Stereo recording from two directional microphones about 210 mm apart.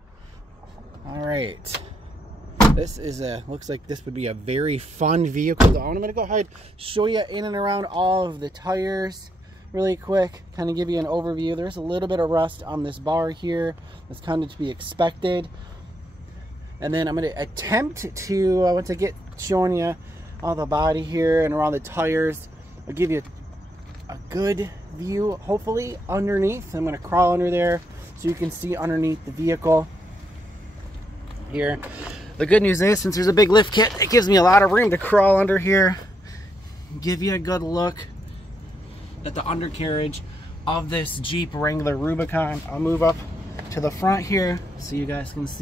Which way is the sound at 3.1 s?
30° right (ahead or behind).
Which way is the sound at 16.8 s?
20° right (ahead or behind).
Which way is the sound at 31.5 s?
5° right (ahead or behind).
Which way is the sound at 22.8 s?
10° right (ahead or behind).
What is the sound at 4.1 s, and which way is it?
Speech, 30° right (ahead or behind).